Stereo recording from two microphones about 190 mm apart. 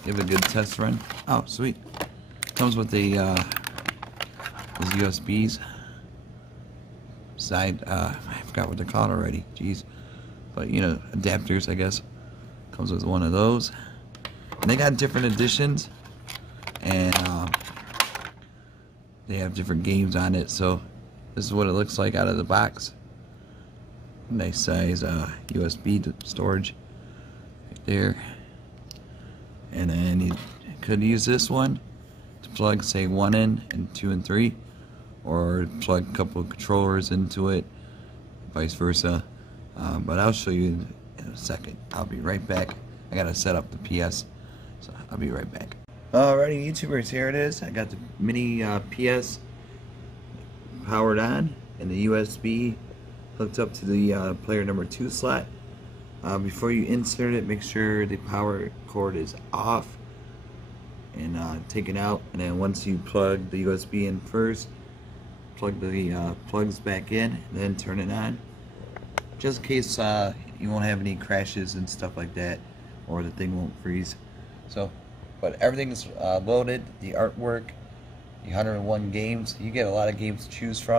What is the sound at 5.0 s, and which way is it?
Speech, 25° right (ahead or behind).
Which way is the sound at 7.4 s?
30° right (ahead or behind).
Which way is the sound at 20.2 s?
25° right (ahead or behind).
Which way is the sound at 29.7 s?
30° right (ahead or behind).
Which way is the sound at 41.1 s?
20° right (ahead or behind).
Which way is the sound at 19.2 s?
30° right (ahead or behind).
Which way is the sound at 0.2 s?
15° right (ahead or behind).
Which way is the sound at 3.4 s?
10° right (ahead or behind).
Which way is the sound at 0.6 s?
35° right (ahead or behind).